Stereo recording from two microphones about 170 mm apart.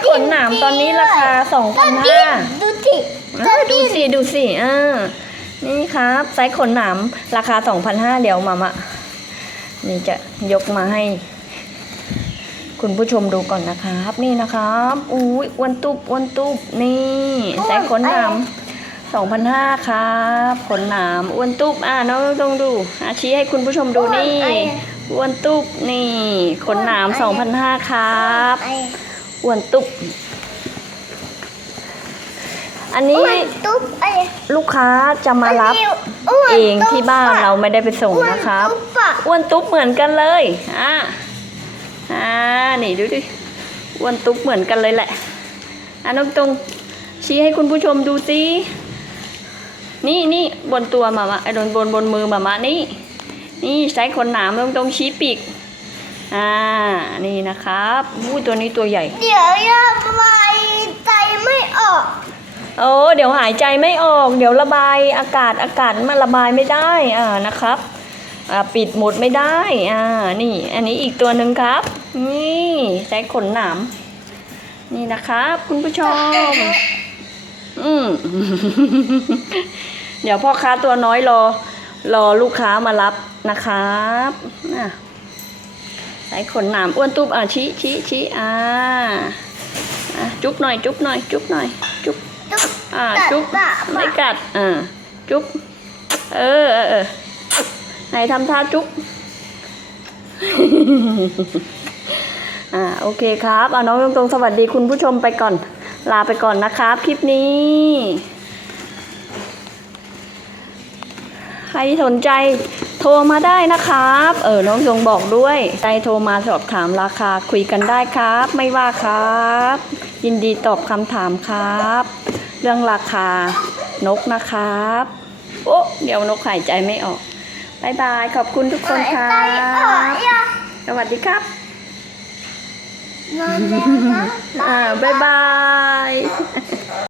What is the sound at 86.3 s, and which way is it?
Speech, 5° right (ahead or behind).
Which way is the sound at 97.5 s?
10° right (ahead or behind).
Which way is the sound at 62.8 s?
10° left (ahead or behind).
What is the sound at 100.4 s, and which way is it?
A woman's voice, 15° right (ahead or behind).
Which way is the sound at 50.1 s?
5° right (ahead or behind).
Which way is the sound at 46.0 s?
10° right (ahead or behind).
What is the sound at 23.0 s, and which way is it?
A child's voice, 5° right (ahead or behind).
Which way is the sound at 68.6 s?
Centre (ahead or behind).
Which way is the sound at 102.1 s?
15° right (ahead or behind).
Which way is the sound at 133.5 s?
15° right (ahead or behind).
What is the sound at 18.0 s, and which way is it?
Speech, 10° right (ahead or behind).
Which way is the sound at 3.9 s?
Centre (ahead or behind).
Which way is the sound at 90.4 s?
5° right (ahead or behind).